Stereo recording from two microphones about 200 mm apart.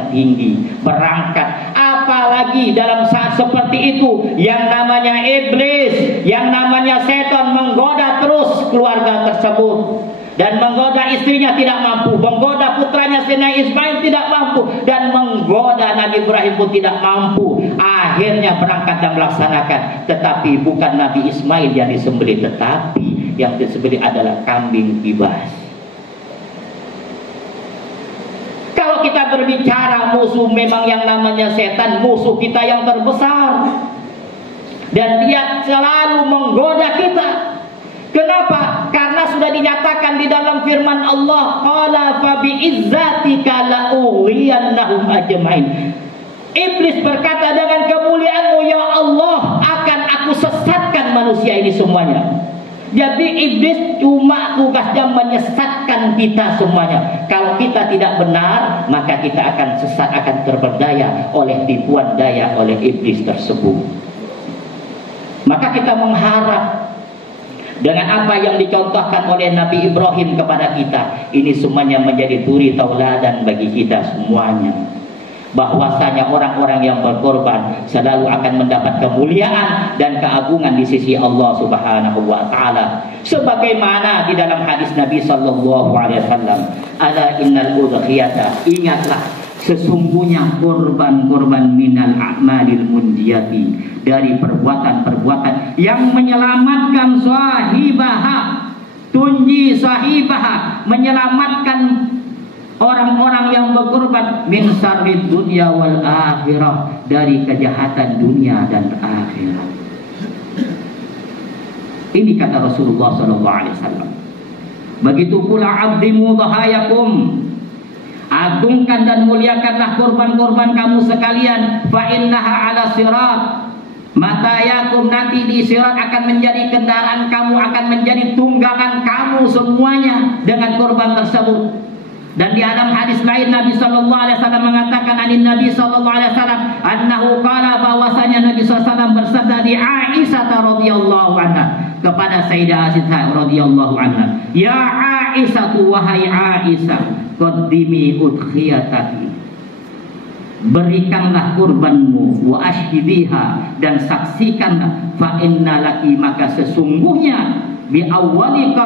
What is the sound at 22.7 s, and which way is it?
A man's voice, 35° right (ahead or behind).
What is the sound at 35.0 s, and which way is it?
A woman's voice, 35° right (ahead or behind).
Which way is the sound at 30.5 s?
35° right (ahead or behind).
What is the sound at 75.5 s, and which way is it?
A man's voice, 35° right (ahead or behind).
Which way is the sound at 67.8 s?
35° right (ahead or behind).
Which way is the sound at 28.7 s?
35° right (ahead or behind).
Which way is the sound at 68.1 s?
35° right (ahead or behind).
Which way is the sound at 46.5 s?
35° right (ahead or behind).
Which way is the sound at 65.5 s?
40° right (ahead or behind).